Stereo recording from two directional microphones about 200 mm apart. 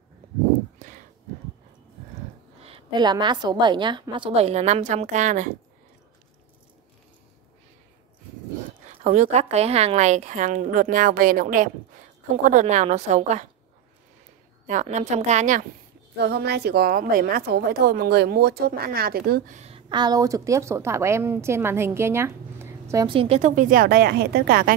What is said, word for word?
Đây là mã số bảy nhá. Mã số bảy là năm trăm k này. Hầu như các cái hàng này, hàng đợt nào về nó cũng đẹp, không có đợt nào nó xấu cả. Đó, năm trăm k nha. Rồi hôm nay chỉ có bảy mã số vậy thôi. Mọi người mua chốt mã nào thì cứ alo trực tiếp số điện thoại của em trên màn hình kia nhá. Rồi em xin kết thúc video ở đây ạ. Hẹn tất cả các anh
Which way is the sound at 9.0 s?
35° right (ahead or behind).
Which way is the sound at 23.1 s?
30° right (ahead or behind).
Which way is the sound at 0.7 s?
40° right (ahead or behind).